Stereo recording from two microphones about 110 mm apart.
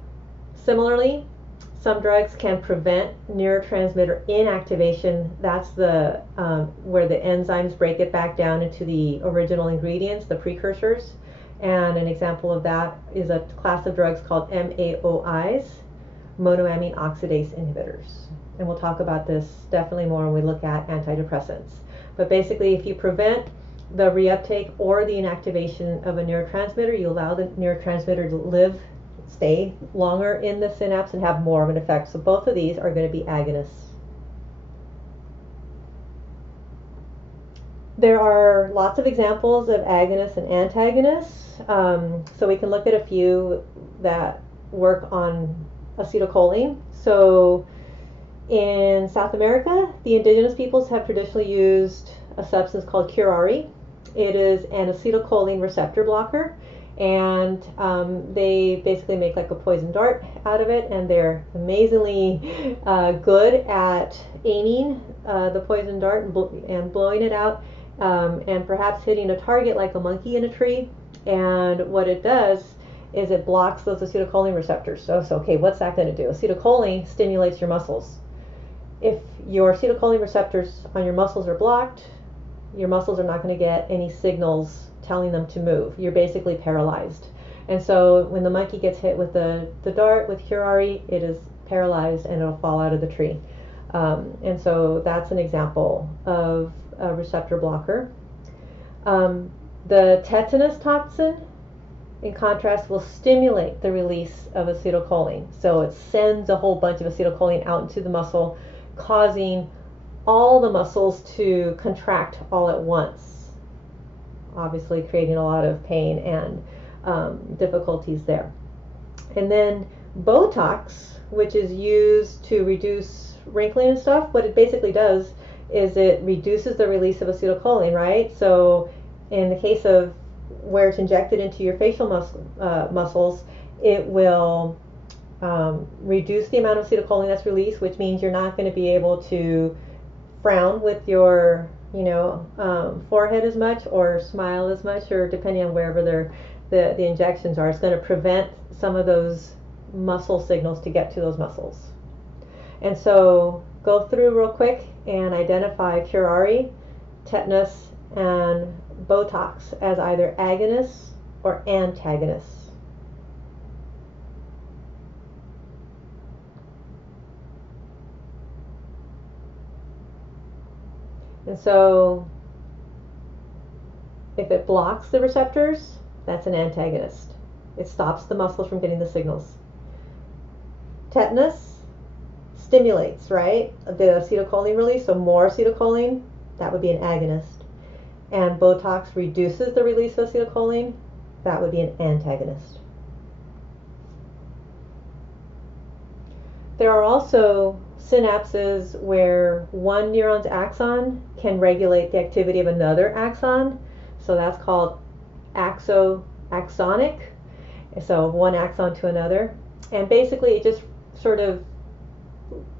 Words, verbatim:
Similarly, some drugs can prevent neurotransmitter inactivation. That's the um, where the enzymes break it back down into the original ingredients, the precursors. And an example of that is a class of drugs called M A O Is, monoamine oxidase inhibitors. And we'll talk about this definitely more when we look at antidepressants. But basically, if you prevent the reuptake or the inactivation of a neurotransmitter, you allow the neurotransmitter to live, stay longer in the synapse and have more of an effect. So both of these are going to be agonists. There are lots of examples of agonists and antagonists. Um, so we can look at a few that work on acetylcholine. So in South America, the indigenous peoples have traditionally used a substance called curare. It is an acetylcholine receptor blocker, and um, they basically make like a poison dart out of it, and they're amazingly uh, good at aiming uh, the poison dart and, bl and blowing it out, um, and perhaps hitting a target like a monkey in a tree. And what it does is it blocks those acetylcholine receptors. So, so okay, what's that going to do? Acetylcholine stimulates your muscles. If your acetylcholine receptors on your muscles are blocked, your muscles are not going to get any signals telling them to move. You're basically paralyzed. And so when the monkey gets hit with the, the dart with curare, it is paralyzed and it'll fall out of the tree. Um, and so that's an example of a receptor blocker. Um, the tetanus toxin, in contrast, will stimulate the release of acetylcholine. So it sends a whole bunch of acetylcholine out into the muscle, causing all the muscles to contract all at once, obviously creating a lot of pain and um, difficulties there. And then Botox, which is used to reduce wrinkling and stuff, what it basically does is it reduces the release of acetylcholine, right? So in the case of where it's injected into your facial muscle, uh, muscles, it will um, reduce the amount of acetylcholine that's released, which means you're not going to be able to frown with your, you know, um, forehead as much, or smile as much, or depending on wherever the the injections are. It's going to prevent some of those muscle signals to get to those muscles. And so go through real quick and identify curare, tetanus, and Botox as either agonists or antagonists. And so if it blocks the receptors, that's an antagonist. It stops the muscles from getting the signals. Tetanus stimulates, right, the acetylcholine release, so more acetylcholine, that would be an agonist. And Botox reduces the release of acetylcholine, that would be an antagonist. There are also synapses where one neuron's axon can regulate the activity of another axon, so that's called axo-axonic, so one axon to another. And basically it just sort of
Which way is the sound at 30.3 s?
25° right (ahead or behind).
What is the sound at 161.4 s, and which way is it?
A woman's voice, 45° right (ahead or behind).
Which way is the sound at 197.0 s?
30° right (ahead or behind).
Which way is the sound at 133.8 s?
90° right.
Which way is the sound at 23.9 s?
40° right (ahead or behind).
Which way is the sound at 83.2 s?
35° right (ahead or behind).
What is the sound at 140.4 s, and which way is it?
Speech, 35° right (ahead or behind).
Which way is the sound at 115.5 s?
90° right.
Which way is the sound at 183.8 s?
30° right (ahead or behind).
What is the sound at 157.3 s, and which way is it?
Speech, 30° right (ahead or behind).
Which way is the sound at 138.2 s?
90° right.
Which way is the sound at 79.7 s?
30° right (ahead or behind).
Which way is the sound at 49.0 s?
35° right (ahead or behind).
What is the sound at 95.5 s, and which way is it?
Speech, 30° right (ahead or behind).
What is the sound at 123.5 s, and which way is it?
Speech, 35° right (ahead or behind).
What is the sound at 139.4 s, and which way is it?
Speech, 75° right (ahead or behind).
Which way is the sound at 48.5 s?
50° right (ahead or behind).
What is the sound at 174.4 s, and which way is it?
Speech, 30° right (ahead or behind).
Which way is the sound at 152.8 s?
30° right (ahead or behind).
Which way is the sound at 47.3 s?
35° right (ahead or behind).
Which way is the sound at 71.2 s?
35° right (ahead or behind).